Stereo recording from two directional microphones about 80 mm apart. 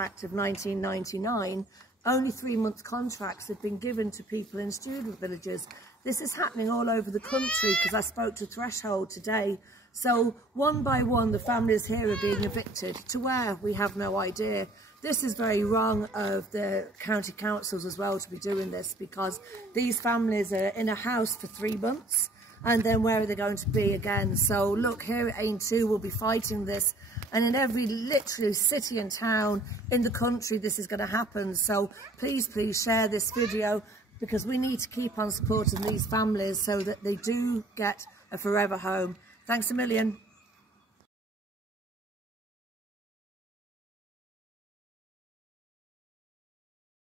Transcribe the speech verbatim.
Act of nineteen ninety-nine, only three-month contracts had been given to people in student villages. This is happening all over the country because I spoke to Threshold today. So one by one, the families here are being evicted. To where? We have no idea. This is very wrong of the county councils as well to be doing this, because these families are in a house for three months. And then where are they going to be again? So look, here at Ain two, we'll be fighting this. And in every literally city and town in the country, this is going to happen. So please, please share this video, because we need to keep on supporting these families so that they do get a forever home. Thanks a million.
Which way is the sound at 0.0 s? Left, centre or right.
Left.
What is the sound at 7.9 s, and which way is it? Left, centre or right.
A woman's voice, left.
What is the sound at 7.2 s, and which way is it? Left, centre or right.
Speech, centre.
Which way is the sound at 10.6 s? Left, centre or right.
Left.